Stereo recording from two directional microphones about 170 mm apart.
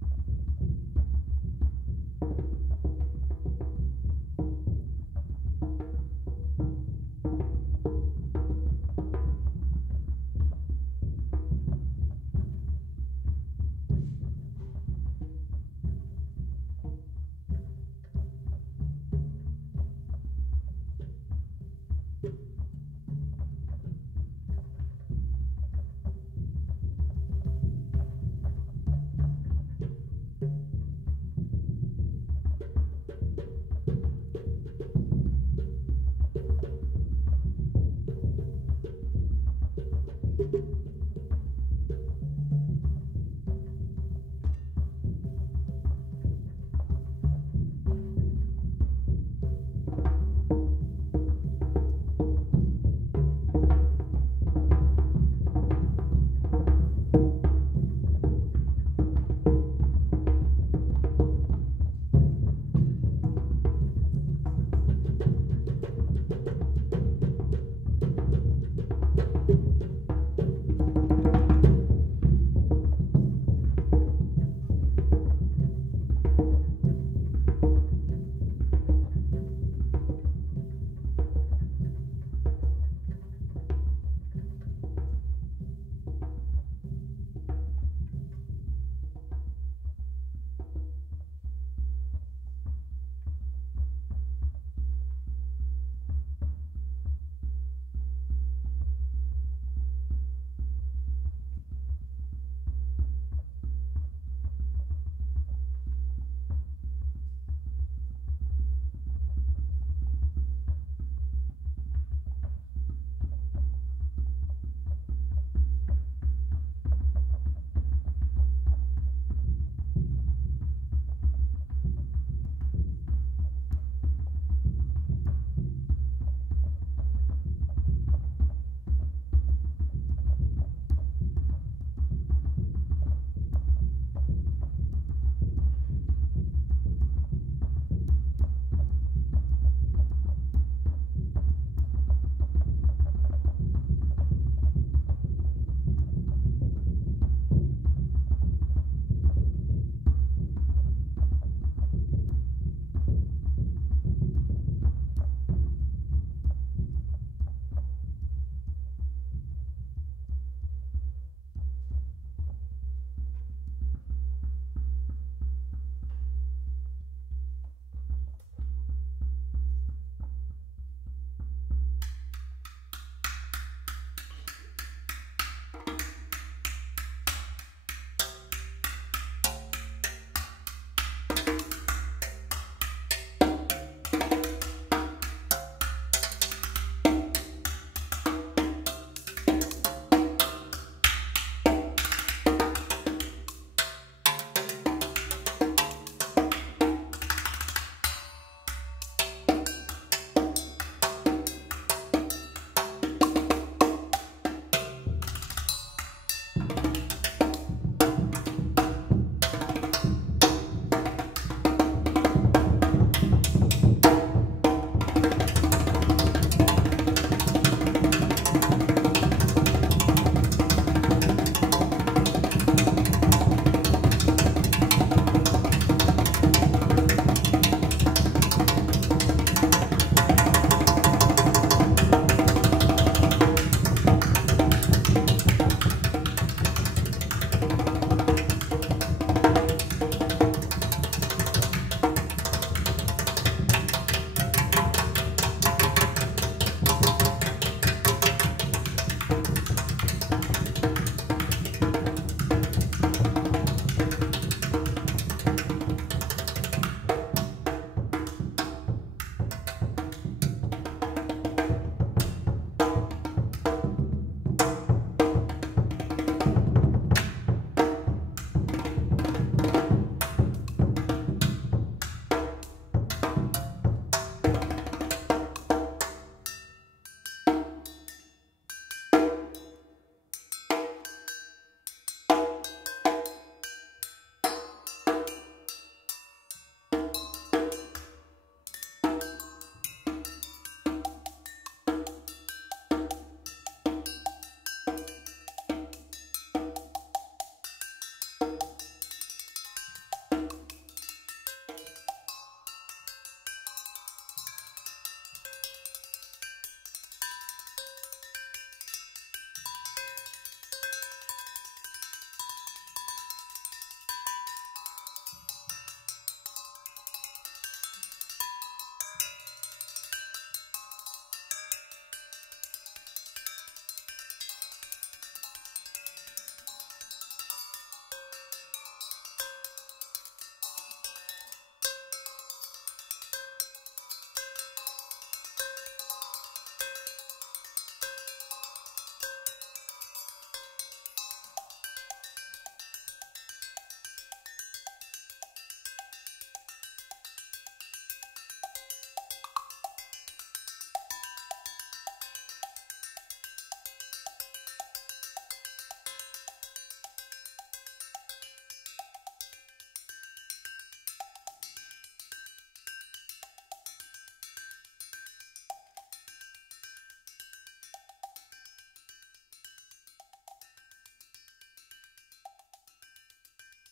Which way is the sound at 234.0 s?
Centre (ahead or behind).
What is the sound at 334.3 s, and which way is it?
Music, 25° left (ahead or behind).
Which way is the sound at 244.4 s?
20° right (ahead or behind).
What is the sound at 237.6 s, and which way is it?
Music, 5° right (ahead or behind).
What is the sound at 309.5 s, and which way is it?
Music, 25° left (ahead or behind).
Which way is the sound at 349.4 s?
5° right (ahead or behind).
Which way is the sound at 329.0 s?
20° left (ahead or behind).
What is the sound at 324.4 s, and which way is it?
Music, 25° left (ahead or behind).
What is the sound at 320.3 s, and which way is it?
Music, 25° left (ahead or behind).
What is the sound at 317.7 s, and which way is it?
Music, 25° left (ahead or behind).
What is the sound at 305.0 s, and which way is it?
Music, 20° left (ahead or behind).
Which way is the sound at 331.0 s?
20° left (ahead or behind).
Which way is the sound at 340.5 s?
25° left (ahead or behind).